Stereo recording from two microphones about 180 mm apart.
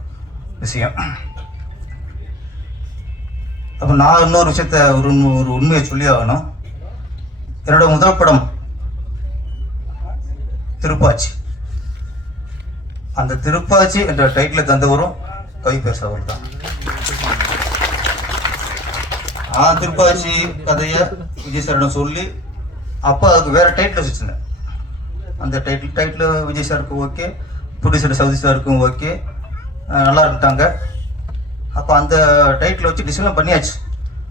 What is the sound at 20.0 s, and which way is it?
A man's voice, 35° left (ahead or behind).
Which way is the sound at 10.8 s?
20° left (ahead or behind).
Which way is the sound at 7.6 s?
20° left (ahead or behind).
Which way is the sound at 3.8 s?
20° left (ahead or behind).